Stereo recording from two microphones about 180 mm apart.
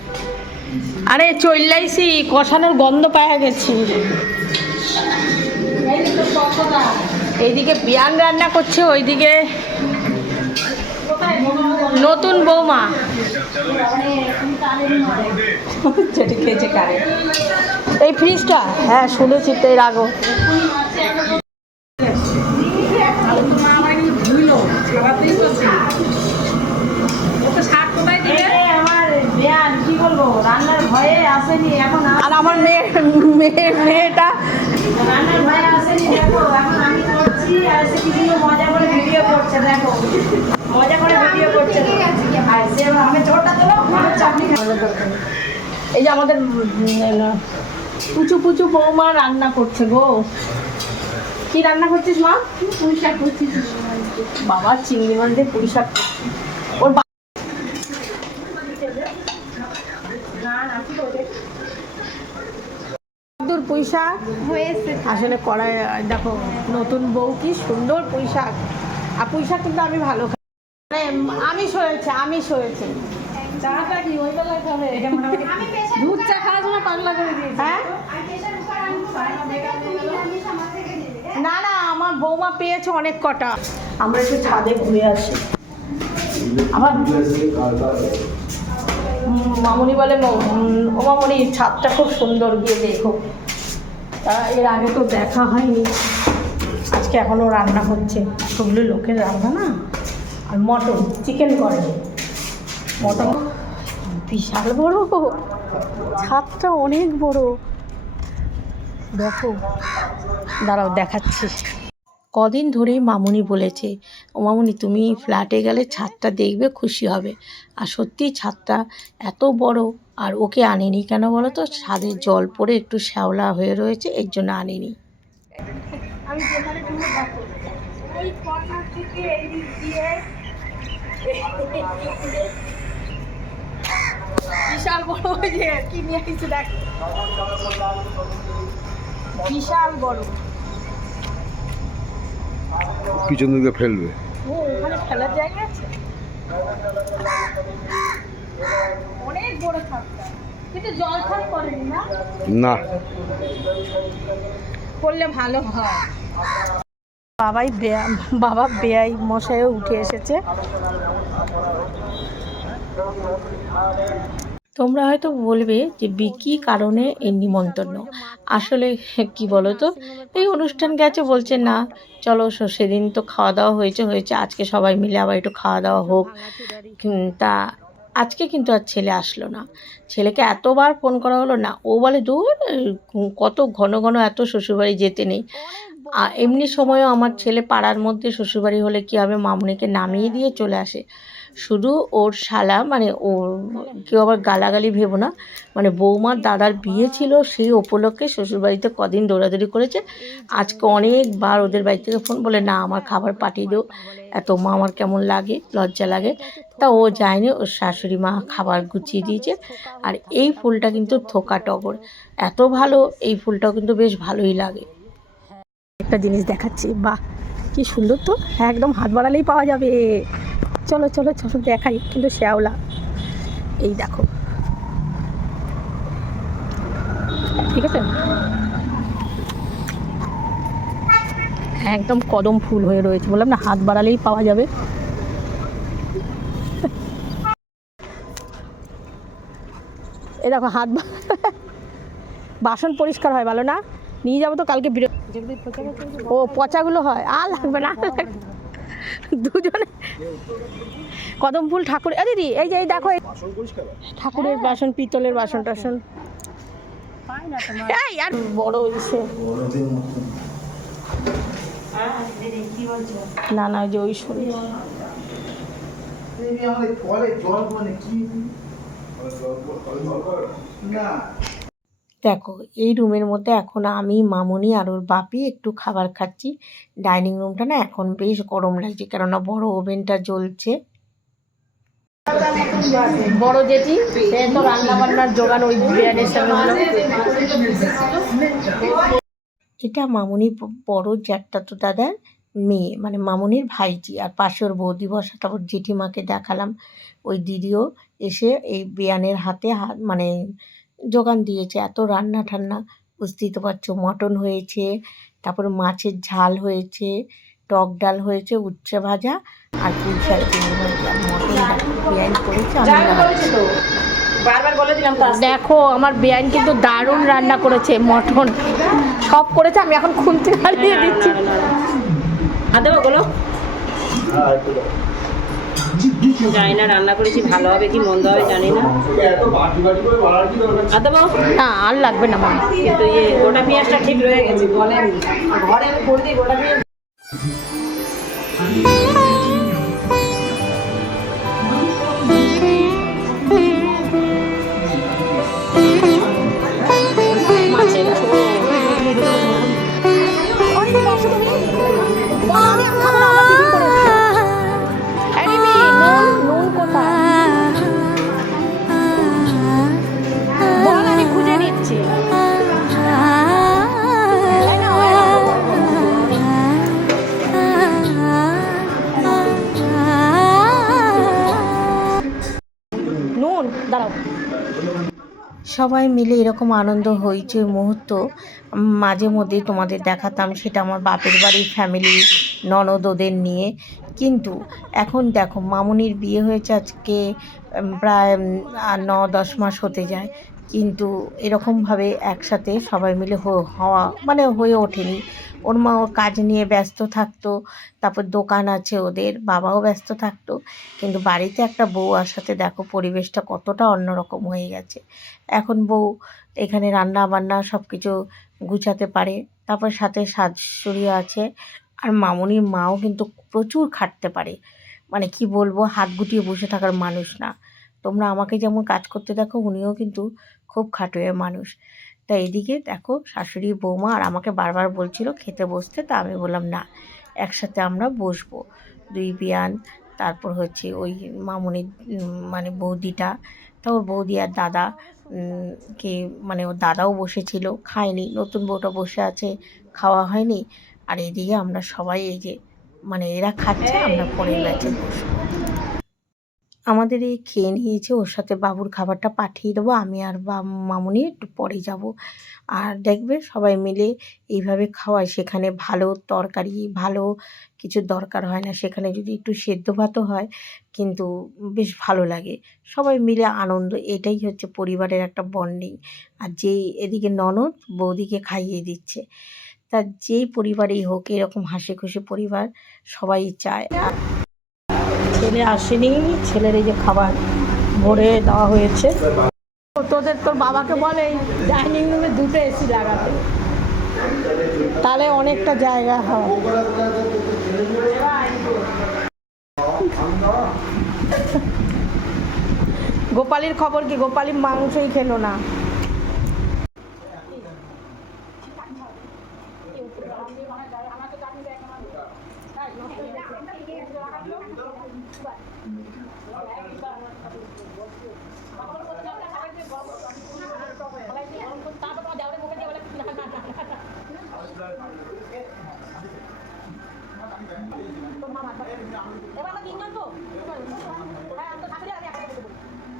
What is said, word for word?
আরে চইলাইছি, কষানোর গন্ধ পাওয়া গেছি। এইদিকে বিয়ান রান্না করছে, ওইদিকে নতুন বৌমা এই ফ্রিজটা, হ্যাঁ শুনেছি তো এর আগেও। আর আমার মেয়ে মেয়ে মেয়েটা রান্নার ভয়ে আসেনি, দেখো এখন আমি করছি আর সে কি মজা করে ভিডিও করছে, দেখো মজা করে ভিডিও করছে। আর সে আমি ছোটটা তোলো চাটনি খাওয়ার দরকার। এই যে আমাদের পুচু পুচু বৌমা রান্না করছে গো। কি রান্না করছিস মা? পুঁই শাক করছিস? বাবা চিংড়ি মাছ দিয়ে পুঁই শাক। ওর পুঁই শাক হয়েছে আসলে কড়াই। দেখো নতুন বউ কি সুন্দর পুঁই শাক। আর পুঁই শাক কিন্তু আমি ভালো খাই, আমি সয়েছে আমি সয়েছে চাটা কি ওই বেলায় খাবে? দুধ চা খাওয়ার জন্য পাগলা করে দিয়েছে। হ্যাঁ না না, আমার বৌমা পেয়েছে অনেক কটা। আমরা একটু ছাদে ঘুরে আসি। আমার মামুনি বলে, ও মামুনি ছাদটা খুব সুন্দর, গিয়ে দেখো। তা এর আগে তো দেখা হয়নি, আজকে এখনও রান্না হচ্ছে। সবগুলো লোকের রান্না না। আর মটন চিকেন করে, মটন বিশাল বড়, ছাদটা অনেক বড়। দেখো দাঁড়াও দেখাচ্ছি। কদিন ধরেই মামুনি বলেছে, ও মামুনি তুমি ফ্ল্যাটে গেলে ছাদটা দেখবে, খুশি হবে। আর সত্যি ছাদটা এত বড়। আর ওকে আনিনি কেন বলো তো? ছাদে জল পড়ে একটু শ্যাওলা হয়ে রয়েছে, এর জন্য আনিনি। আমি যেখানে তুমি দেখো ওই কর্নার থেকে এই দিক দিয়ে বিশাল বড়, যে কি নিয়ে কিছু দেখ, বিশাল বড়। পিছন দিকে ফেলবে, ও ওখানে ফেলার জায়গা আছে, অনেক বড় ছাদটা। কিন্তু জল ছাদ করেনি না? না, করলে ভালো হয়। বাবাই বাবা বেয়াই মশাইও উঠে এসেছে। তোমরা হয়তো বলবে যে কী কারণে এই নিমন্ত্রণ। আসলে কি বলো তো, এই অনুষ্ঠান গেছে, বলছে না চলো সেদিন তো খাওয়া দাওয়া হয়েছে হয়েছে আজকে সবাই মিলে আবার একটু খাওয়া দাওয়া হোক। তা আজকে কিন্তু আর ছেলে আসলো না। ছেলেকে এতবার ফোন করা হলো না, ও বলে দূর কত ঘন ঘন এত শ্বশুরবাড়ি যেতে নেই। আর এমনি সময়ও আমার ছেলে পাড়ার মধ্যে শ্বশুরবাড়ি হলে কী হবে, মামুনিকে নামিয়ে দিয়ে চলে আসে। শুধু ওর শালা, মানে ওর কেউ আবার গালাগালি ভেবো না, মানে বৌমার দাদার বিয়ে ছিল, সেই উপলক্ষে শ্বশুরবাড়িতে কদিন দৌড়াদৌড়ি করেছে। আজকে অনেকবার ওদের বাড়ি থেকে ফোন, বলে না আমার খাবার পাঠিয়ে দিও, এত মা আমার কেমন লাগে, লজ্জা লাগে। তা ও যায়নি, ওর শাশুড়ি মা খাবার গুছিয়ে দিয়েছে। আর এই ফুলটা কিন্তু থোকা টগর, এত ভালো, এই ফুলটাও কিন্তু বেশ ভালোই লাগে। একটা জিনিস দেখাচ্ছি, বাহ কি সুন্দর তো, একদম হাত বাড়ালেই পাওয়া যাবে। চলো চলো চলো দেখাই, কিন্তু শ্যাওলা। এই দেখো, ঠিক আছে, একদম কদম ফুল হয়ে রয়েছে। বললাম না হাত বাড়ালেই পাওয়া যাবে। এই দেখো হাত, বাসন পরিষ্কার হয় ভালো না, নিয়ে যাবো তো কালকে। ও পচাগুলো হয়, আর লাগবে না, দুজনে কদম ফুল ঠাকুর। এ দিদি এই যে এই দেখো ঠাকুরের বাসন, পিতলের বাসন টাসন। এই আর বড় হয়েছে না না, যে ওই শুনি দেখো এই রুমের মধ্যে এখন আমি, মামুনি আর ওর বাপি একটু খাবার খাচ্ছি। ডাইনিং রুমটা না এখন বেশ গরম লাগছে, কেননা বড় ওভেনটা জ্বলছে। বড় জেঠি সে তো রান্না বান্নার জোগান ওই বিরিয়ানির সঙ্গে। এটা মামুনি বড় জ্যাঠতো দাদার মেয়ে, মানে মামুনির ভাইজি, আর পাশের বৌদি বসা। তারপর জেঠিমাকে দেখালাম, ওই দিদিও এসে এই বিয়ানের হাতে হাত মানে যোগান দিয়েছে। এত রান্না ঠান্না বুঝতেই তো পারছো, মটন হয়েছে, তারপরে মাছের ঝাল হয়েছে, টক ডাল হয়েছে, উচ্ছে ভাজা আর পুঁইশাক চিংড়ি মাছ আর মটন বিরিয়ানি করেছে। আমি দেখো আমার বিরিয়ানি কিন্তু দারুণ রান্না করেছে, মটন সব করেছে। আমি এখন খুন্তি হারিয়ে দিচ্ছি। জানি না রান্না করেছি ভালো হবে কি মন্দ হবে জানি না। না আর লাগবে না মানে, কিন্তু ইয়ে গোটা পেঁয়াজটা ঠিক রয়ে গেছে। বলেন ঘরে আমি করে দিই গোটা পেঁয়াজ। সবাই মিলে এরকম আনন্দ হয়েছে মুহূর্ত মাঝে মধ্যে তোমাদের দেখাতাম, সেটা আমার বাপের বাড়ির ফ্যামিলি ননদ ওদের নিয়ে। কিন্তু এখন দেখো মামুনির বিয়ে হয়েছে আজকে প্রায় ন দশ মাস হতে যায়, কিন্তু এরকমভাবে একসাথে সবাই মিলে হওয়া মানে হয়ে ওঠেনি। ওর মা ওর কাজ নিয়ে ব্যস্ত থাকতো, তারপর দোকান আছে ওদের, বাবাও ব্যস্ত থাকতো। কিন্তু বাড়িতে একটা বউ আসাতে দেখো পরিবেশটা কতটা অন্যরকম হয়ে গেছে। এখন বউ এখানে রান্না বান্না সব কিছু গুছাতে পারে, তারপর সাথে শাশুড়ি আছে। আর মামুনির মাও কিন্তু প্রচুর খাটতে পারে, মানে কি বলবো, হাত গুটিয়ে বসে থাকার মানুষ না। তোমরা আমাকে যেমন কাজ করতে দেখো, উনিও কিন্তু খুব খাটুয়ে মানুষ। তা এদিকে দেখো শাশুড়ি বৌমা আর আমাকে বারবার বলছিল খেতে বসতে, তা আমি বললাম না, একসাথে আমরা বসবো। দুই বিয়ান, তারপর হচ্ছে ওই মামুনির মানে বৌদিটা, তা ওর বৌদি আর দাদা কে মানে ওর দাদাও বসেছিল, খায়নি, নতুন বউটা বসে আছে, খাওয়া হয়নি। আর এদিকে আমরা সবাই এই যে মানে এরা খাচ্ছে, আমরা পরের ব্যাচে বসবো। আমাদের এই খেয়ে নিয়েছে, ওর সাথে বাবুর খাবারটা পাঠিয়ে দেবো, আমি আর বা মামুনি একটু পরে যাব। আর দেখবে সবাই মিলে এইভাবে খাওয়ায়, সেখানে ভালো তরকারি ভালো কিছু দরকার হয় না, সেখানে যদি একটু সেদ্ধ ভাতও হয় কিন্তু বেশ ভালো লাগে। সবাই মিলে আনন্দ, এটাই হচ্ছে পরিবারের একটা বন্ডিং। আর যেই এদিকে ননদ বৌদিকে খাইয়ে দিচ্ছে, তা যেই পরিবারেই হোক এরকম হাসি খুশি পরিবার সবাই চায়। আর ছেলে আসেনি, ছেলের এই যে খাবার ভরে দেওয়া হয়েছে। তোদের তোর বাবাকে বলে ডাইনিং রুমে দুটো এসি লাগাতে, তাহলে অনেকটা জায়গা হয়। গোপালীর খবর কি? গোপালী মাংসই খেলো না। এবার তিনজন তো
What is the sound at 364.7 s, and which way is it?
Music, 15° right (ahead or behind).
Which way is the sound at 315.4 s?
5° right (ahead or behind).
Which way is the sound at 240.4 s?
15° right (ahead or behind).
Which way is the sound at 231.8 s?
Centre (ahead or behind).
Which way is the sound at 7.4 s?
15° right (ahead or behind).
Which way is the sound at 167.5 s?
Centre (ahead or behind).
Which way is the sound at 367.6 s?
Centre (ahead or behind).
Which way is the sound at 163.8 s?
60° right (ahead or behind).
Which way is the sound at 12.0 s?
5° left (ahead or behind).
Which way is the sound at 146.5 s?
55° right (ahead or behind).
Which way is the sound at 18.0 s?
15° left (ahead or behind).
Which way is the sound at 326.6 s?
40° right (ahead or behind).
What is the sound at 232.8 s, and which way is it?
Speech, 15° right (ahead or behind).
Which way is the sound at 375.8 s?
20° left (ahead or behind).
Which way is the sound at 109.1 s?
15° right (ahead or behind).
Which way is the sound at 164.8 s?
10° left (ahead or behind).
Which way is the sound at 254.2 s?
35° right (ahead or behind).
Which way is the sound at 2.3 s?
35° left (ahead or behind).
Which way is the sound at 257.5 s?
Centre (ahead or behind).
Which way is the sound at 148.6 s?
35° right (ahead or behind).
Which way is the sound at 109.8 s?
Centre (ahead or behind).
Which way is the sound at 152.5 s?
15° left (ahead or behind).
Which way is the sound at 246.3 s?
20° right (ahead or behind).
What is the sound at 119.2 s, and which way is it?
A woman's voice, centre (ahead or behind).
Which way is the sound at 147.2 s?
15° right (ahead or behind).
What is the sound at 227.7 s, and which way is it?
Speech, 5° right (ahead or behind).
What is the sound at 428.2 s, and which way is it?
A woman's voice, 10° left (ahead or behind).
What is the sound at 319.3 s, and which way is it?
A woman's voice, 10° right (ahead or behind).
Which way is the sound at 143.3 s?
5° left (ahead or behind).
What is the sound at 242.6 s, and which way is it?
Speech, 15° right (ahead or behind).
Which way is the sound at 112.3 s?
5° left (ahead or behind).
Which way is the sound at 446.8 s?
15° left (ahead or behind).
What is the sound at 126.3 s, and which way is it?
Crow, 50° left (ahead or behind).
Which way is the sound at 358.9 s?
Centre (ahead or behind).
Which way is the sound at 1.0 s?
10° left (ahead or behind).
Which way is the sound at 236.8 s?
Centre (ahead or behind).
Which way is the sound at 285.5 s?
10° left (ahead or behind).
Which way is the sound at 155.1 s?
50° left (ahead or behind).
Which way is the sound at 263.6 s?
10° right (ahead or behind).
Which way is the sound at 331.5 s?
Centre (ahead or behind).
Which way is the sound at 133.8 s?
15° right (ahead or behind).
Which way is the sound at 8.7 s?
25° left (ahead or behind).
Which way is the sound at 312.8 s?
20° left (ahead or behind).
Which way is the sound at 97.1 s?
Centre (ahead or behind).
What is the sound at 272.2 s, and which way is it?
Speech, 10° left (ahead or behind).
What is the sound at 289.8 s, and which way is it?
Speech, 15° left (ahead or behind).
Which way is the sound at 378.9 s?
15° left (ahead or behind).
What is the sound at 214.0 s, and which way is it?
A woman's voice, 5° left (ahead or behind).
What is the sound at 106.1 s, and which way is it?
A woman's voice, 15° left (ahead or behind).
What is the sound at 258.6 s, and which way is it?
A woman's voice, 20° right (ahead or behind).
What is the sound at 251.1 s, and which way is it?
Speech, 10° right (ahead or behind).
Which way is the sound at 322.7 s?
35° right (ahead or behind).